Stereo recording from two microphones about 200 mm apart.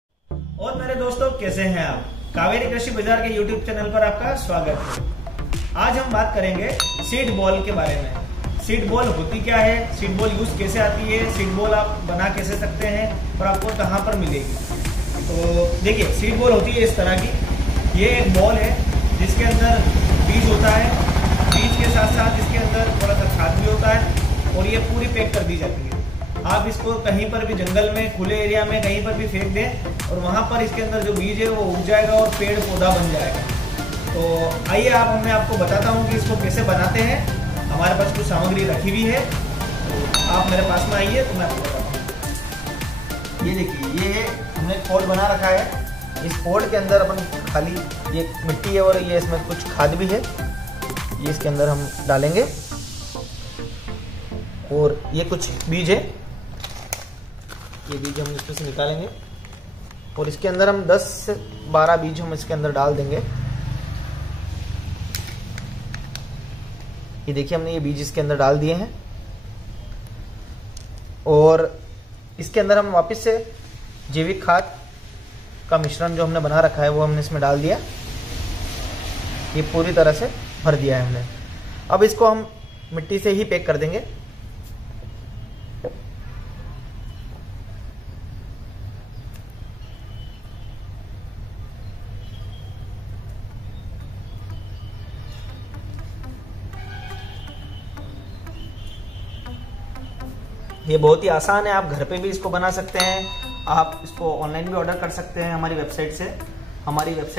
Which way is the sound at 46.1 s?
Centre (ahead or behind).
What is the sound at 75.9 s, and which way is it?
A man's voice, centre (ahead or behind).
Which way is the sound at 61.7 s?
Centre (ahead or behind).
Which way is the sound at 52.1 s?
10° right (ahead or behind).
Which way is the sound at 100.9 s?
Centre (ahead or behind).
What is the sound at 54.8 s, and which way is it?
Speech, 15° right (ahead or behind).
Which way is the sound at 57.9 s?
5° right (ahead or behind).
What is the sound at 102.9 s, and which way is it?
Music, centre (ahead or behind).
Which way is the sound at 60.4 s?
20° left (ahead or behind).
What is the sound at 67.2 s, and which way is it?
A man's voice, 5° right (ahead or behind).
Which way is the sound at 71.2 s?
5° right (ahead or behind).